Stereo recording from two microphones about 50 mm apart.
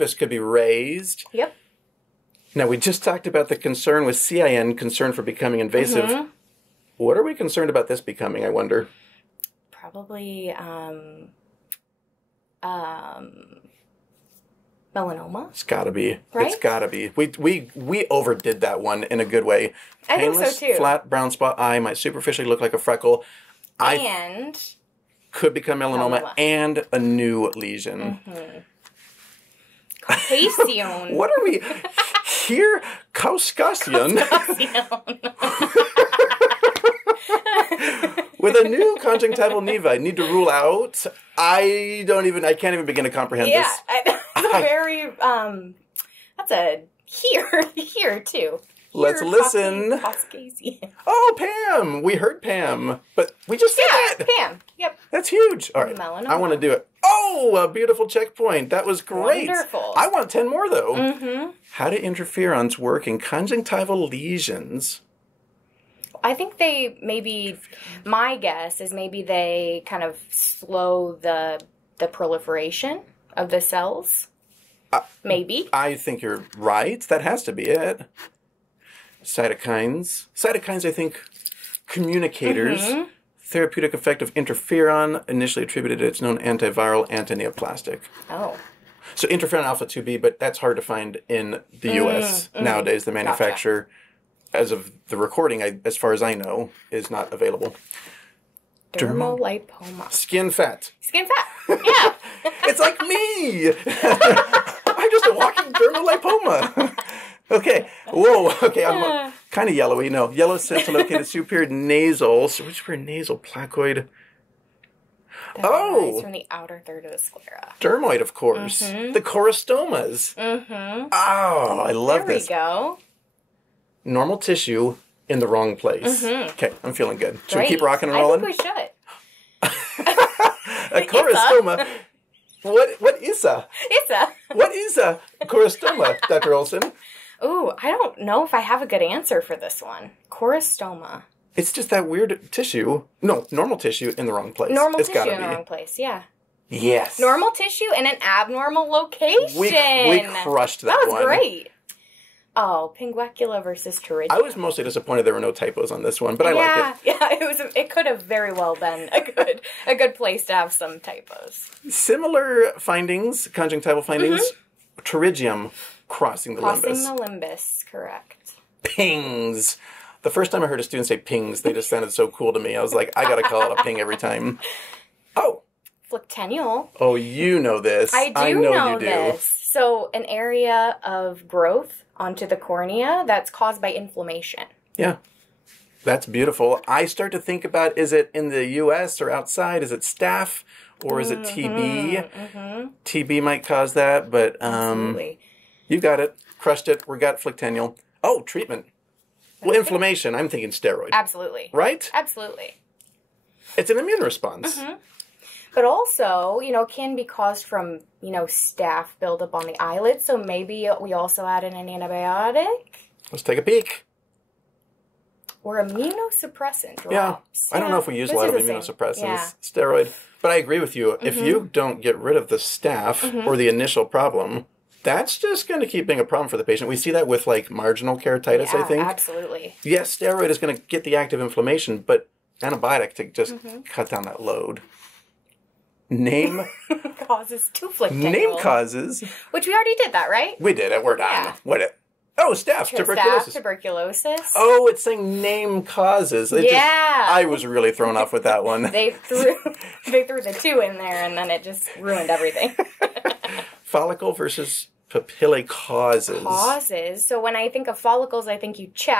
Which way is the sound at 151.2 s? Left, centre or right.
Left.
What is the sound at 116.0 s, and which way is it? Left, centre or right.
A woman's voice, left.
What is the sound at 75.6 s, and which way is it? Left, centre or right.
Speech, centre.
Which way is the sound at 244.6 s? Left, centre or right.
Centre.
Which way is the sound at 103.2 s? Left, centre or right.
Centre.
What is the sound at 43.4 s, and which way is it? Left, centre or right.
Speech, left.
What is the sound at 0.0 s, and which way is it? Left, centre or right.
Speech, centre.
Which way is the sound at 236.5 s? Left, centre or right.
Left.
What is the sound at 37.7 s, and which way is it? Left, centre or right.
Speech, left.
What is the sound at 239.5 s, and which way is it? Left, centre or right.
Speech, left.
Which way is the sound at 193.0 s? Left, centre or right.
Centre.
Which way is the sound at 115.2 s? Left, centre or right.
Centre.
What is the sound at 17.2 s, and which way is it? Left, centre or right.
Speech, centre.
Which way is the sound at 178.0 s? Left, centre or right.
Left.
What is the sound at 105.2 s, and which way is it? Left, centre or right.
A woman's voice, left.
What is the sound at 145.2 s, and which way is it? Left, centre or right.
Speech, left.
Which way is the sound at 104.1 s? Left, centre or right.
Left.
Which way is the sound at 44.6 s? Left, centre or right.
Left.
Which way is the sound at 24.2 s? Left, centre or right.
Left.